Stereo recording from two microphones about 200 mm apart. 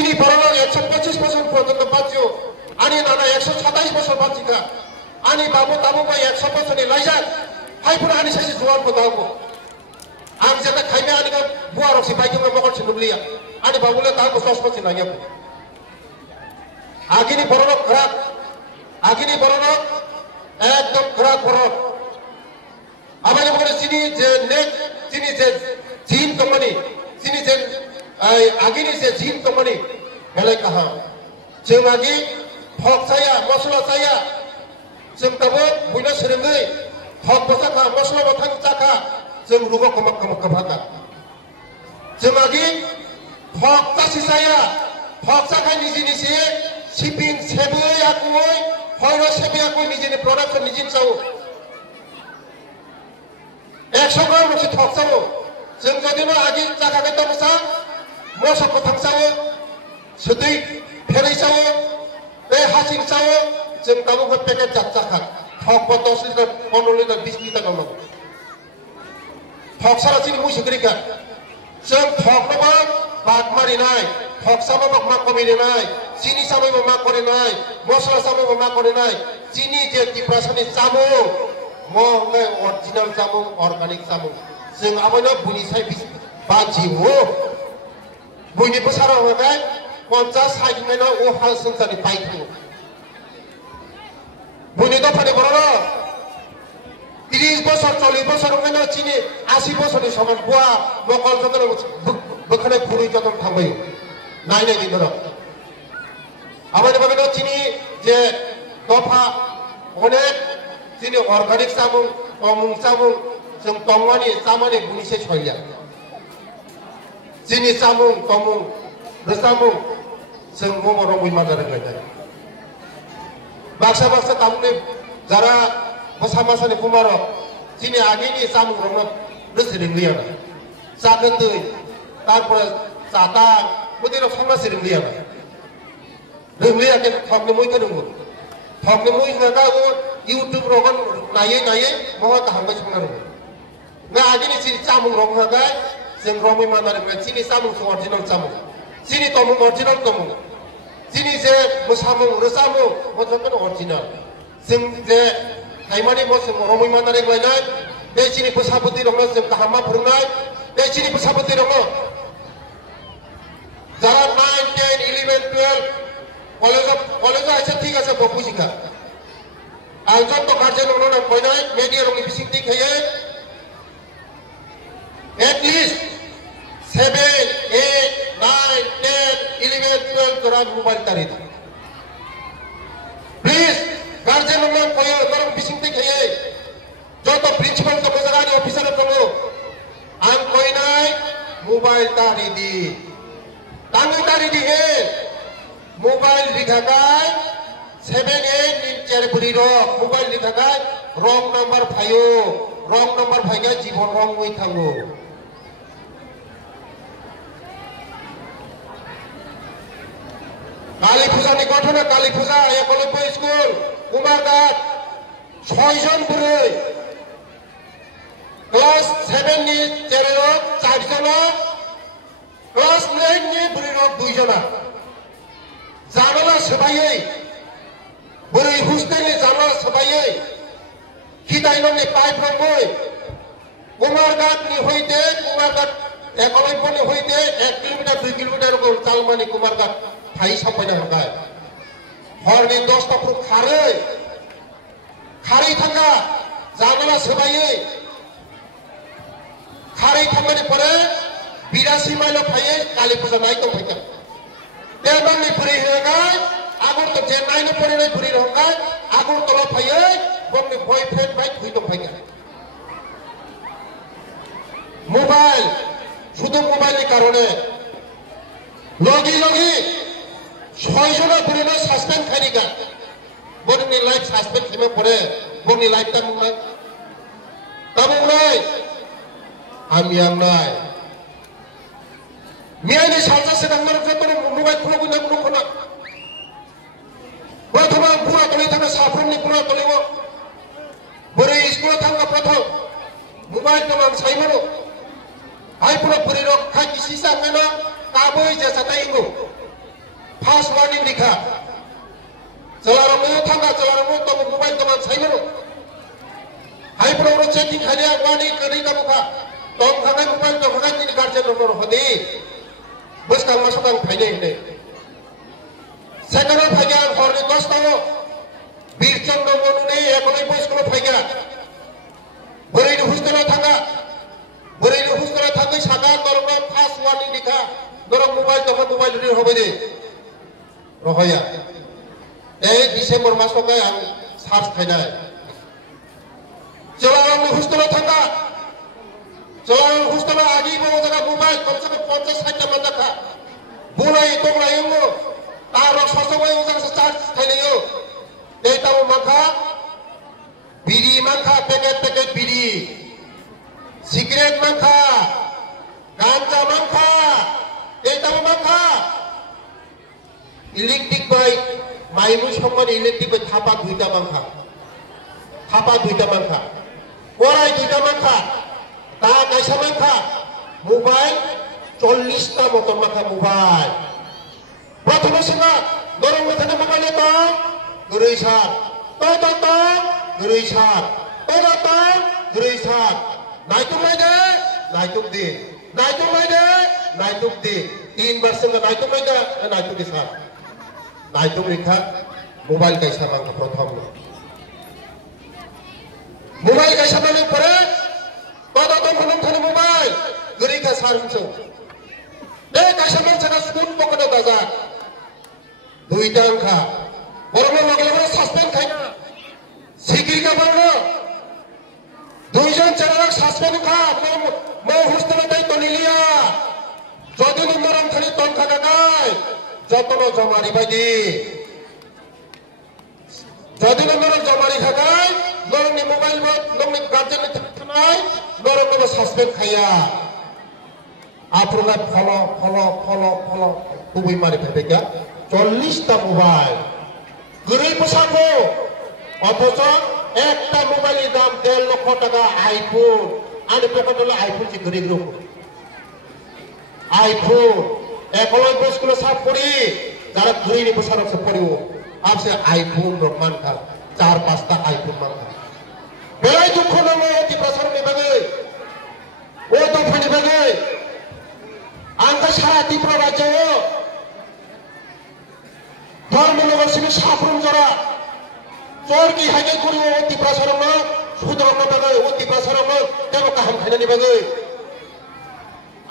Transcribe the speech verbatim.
बरोबर एकशे पच्चीस पर्सेंट पर्यंत बाँच्यो अनि नाना एक सौ सत्ताईस वर्ष बाँचेका अनि बाबु ताबुको एक सौ पर्सेंट लैजात हाई पुरा अनि सैसे जुवान बताउको आग जता खाइमे अनि का बुआ रक्सी बाइकमा मकर छिनुलिया अनि बाबुले ताको सस्पछि लाग्यो आगिनी बरोबर खराब आगिनी बरोबर एकदम खराब बरोबर आबाले मगर चिनी जे नेट चिनी जे जीन कंपनी चिनी जे आगिनी से जीन कंपनी हेले कहा जेवागी फक saya मसला saya जों दाबो बुइना सोलोङै फक बसाखा मसला बथां जाखा जों रुगो कमक कमक कभागा जेवागी फक तासि saya फक जाखा निजि निजि शिपिंग सेबै आकुय हयरो सेबै आकुय निजिनि प्रोडक्शन निजिन साउ एक सौ ग्राम मोनसे थक साउ जों जदिनो आगि जाखागै दंसा मोसखौ थांसावो सदै फेरैसावो बे हासिंसावो जों दाबो पेकेट जाखा थक दस लिटार पंद्रह लिटार बीस लिटार दं थक सारा जों मुसुग्रिका जों थकनोबो बात मारिनाय थक साबो मा कमिनाय চিনি সামইবো मा करिनाय मसला सामइबो मा करिनाय চিনি जे दिप्रासानि जामु मने अरिजिनल जामु अर्गानिक जामु जों आबैनो बुनि साइ बाजिवो बुनि बसारा होगाय पचास साठ मेनो ओ हाल संसारनि पाइथु बुनि दफानि बरनो तीस বছর চল্লিশ বছর मेनो চিনি আশি বছरनि समान बुआ मकल जतन बखने खुरै जतन थांबाय नायनाय दिनरो आबाद बागान चिनी जे दफा अनेक चिनी अर्गानिक जामुं अमुं जामुं जों तंगवानि जामानि बुनिसे सलिया चिनी जामुं तमुं रसामुं जों ममरो बुइमा जादोंलाय बाक्सा बाक्सा तामुनि जारा बसा मासानि कुमारो चिनी आगिनि जामुं रंनो रसिरिंलिया जागोदै तारपरे जाता बुदिनो संगासिरिंलिया रोंलिया के थकने मुई करूँगा थकने मुई नगा वो यूट्यूब रोगन नाये नाये महा कहांगा चुना रोग ना आगे ने चीनी चामुंग रोग नगा जों रोमी माना रोग चीनी चामुंग सो ओरिजिनल चामुंग चीनी तमुंग ओरिजिनल तमुंग चीनी जे मुसामुंग रसामुंग वो जोंनो ओरिजिनल जों जे हाइमानि मसुम रोमी माना रोग लायनाय बे चीनी बसाबुति रोग जों कहामा फोरोंनाय बे चीनी बसाबुति रोग Zara nine ten eleven twelve college college ऐसा ठीक है सब बुझी का आयोजन तो कार्य उन्होंने कोई ना मीडिया लोग भी सिंधी खाये at least seven eight nine ten eleven twelve जरा मोबाइल तारी था प्लीज कार्य लोग कोई और भी सिंधी खाये जो तो प्रिंसिपल तो बजारानी ऑफिसर तो लो आन कोई ना मोबाइल तारी दी तांगी तारी दी है मोबाइल दिखागाय seven eight निचेर बुरी रक मोबाइल दिखागाय रंग नंबर फायो रंग नंबर फायगा जीवन रंग हुई थांगो काली पूजा नि घटना काली पूजा एकलव्य स्कुल कुमारघाट छय जन बुरै क्लास seven नि चेरक चार जना क्लास nine नि बुरै रक दुई जना जानला सबायै बुरै हुस्तेनि जानला सबायै खिदाइननि पाइप रंगै कुमारघाटनि हइते कुमारघाट एकलव्यनि हइते एक किलोमीटर दुई किलोमीटर को चालमानि कुमारघाट फाइ साफायना हरबाय हरनि दसटा फुट खारै खारै थांगा जागला सोबायै खारै थांगानि परे बिरासी माइल फायै काली पूजा नाय तो फायका देवबांनि पुरि होगाय आगर तो जे नाय न परे पुरि होगाय आगर तला फायै बंनि बयफ्रेंड बाय थुइ तो फायका मोबाइल शुद्ध मोबाइल के कारणे लगी लगी छयजना पुरिनो सस्पेंड खारिगा बंनि लाइफ सस्पेंड खालामो परे बंनि लाइफ ता मुंनाय ता मुंनाय आमियांनाय मियानि सालजा सेदांमर जतन मोबाइल खुलगु नाम नखना प्रथम पुरा तले थाना साफ्रोमनि पुरा तलेव बोरै स्कुल थांगा प्रथम मोबाइल तो आं साइमनो आइ पुरा पुरिनो खाकिसि सांगना काबै जेसा ताइगु फार्स्ट वार्निं दिखा जलारमो थांगा जलारमो तो मोबाइल तो आं साइमनो आइ पुरा चेकिंग खालिया वानि करै कामुखा तो खानाय मोबाइल तो खानाय नि गार्जियन नरो हदि बसका मासुदां फाइने हिने सेकेंड फाइगा हरनि दसटाओ बीरचंद्र मनुने एकनै बयस्कल फाइगा बोरैनो हुस्टेलाव थांगा बोरैनो हुस्टेलाव थाङै सागा नरनो फार्स्ट वार्निं दिखा नर मोबाइल तो मोबाइल रि होबै दे रहया ए डिसेम्बर मासोगाय आं सार्च खायनाय जलारामनि हुस्टेलाव थांगा जलाराम हुस्टेलाव आगि बो जागा मोबाइल कमसे कम पचास साठ मान जाखा बुलाय तोगलायङो तारो ससबाय ओजांसो चार्ज थाइलेयो एताव माखा बिड़ी माखा पैकेट पैकेट बिड़ी सिगरेट माखा गांजा माखा एताव माखा इलेक्ट्रिक बाइक माइमु सम्मान इलेक्ट्रिक बाइक थापा दुइटा माखा थापा दुइटा माखा गराय दुइटा माखा ता गायसा माखा मोबाइल चल्लिस टा मत माखा मोबाइल प्रथम सिंगा गरम मथाने मोबाइल तो गुरै सार तो तो तो गुरै सार तो तो तो गुरै सार नायतुम नायदे नायतुम दे नायतुम नायदे नायतुम दे तीन बार सिंगा नायतुम नायदा नायतुम दे सार नायतुम रेखा मोबाइल गायसा माखा प्रथम मोबाइल गायसा माने परे तो तो तो खनम थाने मोबाइल गुरै का सार हुंसो दे गायसा मानसाना सुन पकड़ा दाजा दुइटा अंखा बरम लगले सस्पेंड खाइना सिगिरिका बरनो दुइजन चेराक सस्पेंड खा मो हुस्टेल ताइ तनिलिया जदिनो मरम थानि तनखा गागाय जतनो जमारि बायदि जदिनो मरम जमारि खागाय नरनि मोबाइल बो नरनि गार्जियन थानाय नरनो सस्पेंड खाया आप्रुगा फलो फलो फलो फलो कुबै मारि फाइबेगा चल्लिस टा मोबाइल गुरै पोसाको अथच एकटा मोबाइलनि दाम देढ़ लाख टाका आइफोन आनि पकेटले आइफोन जे गुरै ग्रुप आइफोन एकलय बस्कुल साफ करी যারা গুরैनि पोसारो से परियो आपसे आइफोन रमान का चार पाँच टा आइफोन मांगा बेलाय दुख नमो अति प्रसारनि बागै ओ दफानि बागै आंखा सारा त्रिपुरा राज्यआव धर्म नगरसिनि साफ्रोम जरा चरकी हागे गुरु अति प्रसारनो सुद्रनो बागै अति प्रसारनो तेबो गाहाम खायनानि बागै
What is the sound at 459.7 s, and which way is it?
A man's voice, 50° right (ahead or behind).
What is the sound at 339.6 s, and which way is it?
A man's voice, 50° right (ahead or behind).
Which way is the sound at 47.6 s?
50° right (ahead or behind).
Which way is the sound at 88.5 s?
45° right (ahead or behind).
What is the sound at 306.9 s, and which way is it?
A man's voice, 50° right (ahead or behind).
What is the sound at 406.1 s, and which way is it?
A man's voice, 50° right (ahead or behind).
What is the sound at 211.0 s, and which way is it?
A man's voice, 50° right (ahead or behind).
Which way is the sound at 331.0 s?
50° right (ahead or behind).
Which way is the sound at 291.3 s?
50° right (ahead or behind).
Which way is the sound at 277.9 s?
50° right (ahead or behind).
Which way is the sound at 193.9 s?
50° right (ahead or behind).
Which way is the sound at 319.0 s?
50° right (ahead or behind).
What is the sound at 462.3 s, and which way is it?
A man's voice, 50° right (ahead or behind).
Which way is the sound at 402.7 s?
50° right (ahead or behind).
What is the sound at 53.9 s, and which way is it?
A man's voice, 50° right (ahead or behind).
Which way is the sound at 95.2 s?
45° right (ahead or behind).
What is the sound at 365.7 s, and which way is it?
A man's voice, 50° right (ahead or behind).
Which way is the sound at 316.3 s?
50° right (ahead or behind).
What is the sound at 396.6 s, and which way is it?
A man's voice, 50° right (ahead or behind).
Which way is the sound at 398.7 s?
50° right (ahead or behind).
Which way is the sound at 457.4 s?
50° right (ahead or behind).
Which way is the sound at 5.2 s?
50° right (ahead or behind).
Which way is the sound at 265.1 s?
50° right (ahead or behind).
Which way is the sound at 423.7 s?
50° right (ahead or behind).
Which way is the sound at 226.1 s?
50° right (ahead or behind).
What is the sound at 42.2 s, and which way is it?
A man's voice, 50° right (ahead or behind).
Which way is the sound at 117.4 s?
45° right (ahead or behind).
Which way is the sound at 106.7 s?
45° right (ahead or behind).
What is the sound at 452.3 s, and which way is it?
A man's voice, 50° right (ahead or behind).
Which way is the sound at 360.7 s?
45° right (ahead or behind).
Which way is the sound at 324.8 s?
50° right (ahead or behind).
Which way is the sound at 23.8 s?
50° right (ahead or behind).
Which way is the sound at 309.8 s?
50° right (ahead or behind).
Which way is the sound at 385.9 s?
50° right (ahead or behind).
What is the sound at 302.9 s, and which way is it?
A man's voice, 50° right (ahead or behind).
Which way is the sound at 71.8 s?
45° right (ahead or behind).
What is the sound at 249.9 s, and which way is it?
A man's voice, 50° right (ahead or behind).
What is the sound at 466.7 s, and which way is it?
A man's voice, 35° right (ahead or behind).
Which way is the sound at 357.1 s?
45° right (ahead or behind).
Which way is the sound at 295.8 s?
50° right (ahead or behind).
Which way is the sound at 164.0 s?
50° right (ahead or behind).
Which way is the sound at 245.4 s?
50° right (ahead or behind).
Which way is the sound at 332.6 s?
50° right (ahead or behind).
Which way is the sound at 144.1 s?
50° right (ahead or behind).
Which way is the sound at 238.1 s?
50° right (ahead or behind).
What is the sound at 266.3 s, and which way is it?
A man's voice, 50° right (ahead or behind).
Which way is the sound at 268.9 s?
50° right (ahead or behind).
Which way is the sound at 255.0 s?
50° right (ahead or behind).